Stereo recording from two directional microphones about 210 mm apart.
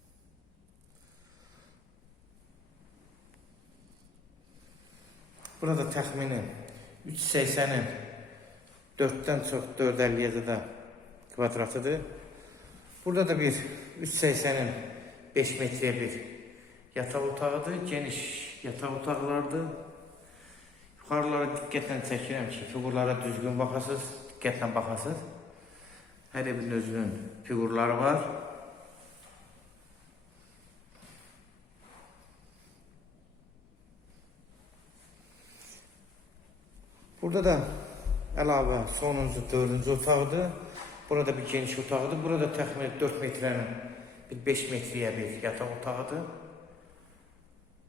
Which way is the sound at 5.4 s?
20° right (ahead or behind).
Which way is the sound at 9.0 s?
15° right (ahead or behind).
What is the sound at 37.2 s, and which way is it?
A man's voice, 15° right (ahead or behind).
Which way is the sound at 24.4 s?
5° right (ahead or behind).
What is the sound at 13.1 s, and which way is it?
A man's voice, 15° right (ahead or behind).